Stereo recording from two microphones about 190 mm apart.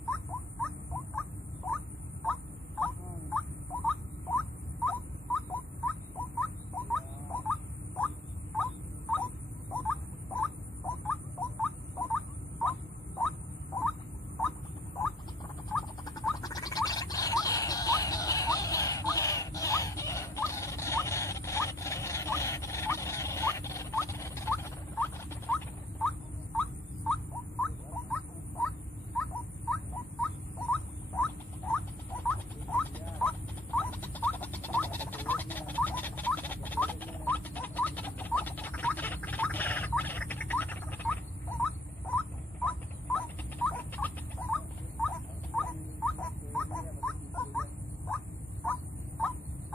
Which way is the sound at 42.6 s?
10° left (ahead or behind).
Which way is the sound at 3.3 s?
10° left (ahead or behind).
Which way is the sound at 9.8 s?
5° left (ahead or behind).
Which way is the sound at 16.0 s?
20° left (ahead or behind).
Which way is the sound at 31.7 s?
10° left (ahead or behind).